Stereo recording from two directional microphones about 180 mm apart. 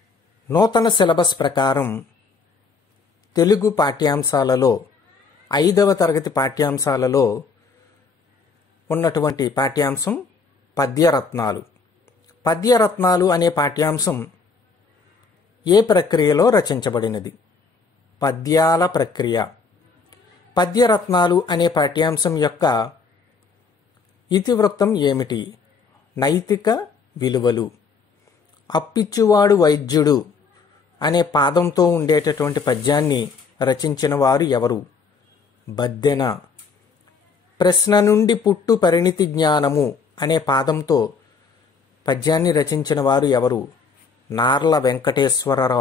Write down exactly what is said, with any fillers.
నూతన సిలబస్ ప్రకారం తెలుగు పాఠ్యాంశాలలో ఐదవ తరగతి పాఠ్యాంశాలలో ఉన్నటువంటి పాఠ్యాంశం పద్యరత్నాలు. పద్యరత్నాలు అనే పాఠ్యాంశం ఏ ప్రక్రియలో రచించబడినది? పద్యాల ప్రక్రియ. పద్యరత్నాలు అనే పాఠ్యాంశం యొక్క ఇతివృత్తం ఏమిటి? నైతిక విలువలు. అప్పిచ్చువాడు వైద్యుడు అనే పాదంతో ఉండేటటువంటి పద్యాన్ని రచించిన వారు ఎవరు? బద్దెన. ప్రశ్న నుండి పుట్టు పరిణితి జ్ఞానము అనే పాదంతో పద్యాన్ని రచించిన వారు ఎవరు? నార్ల వెంకటేశ్వరరావు.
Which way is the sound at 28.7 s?
20° left (ahead or behind).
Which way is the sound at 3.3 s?
20° left (ahead or behind).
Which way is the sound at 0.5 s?
20° left (ahead or behind).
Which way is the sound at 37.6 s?
20° left (ahead or behind).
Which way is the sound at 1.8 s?
10° left (ahead or behind).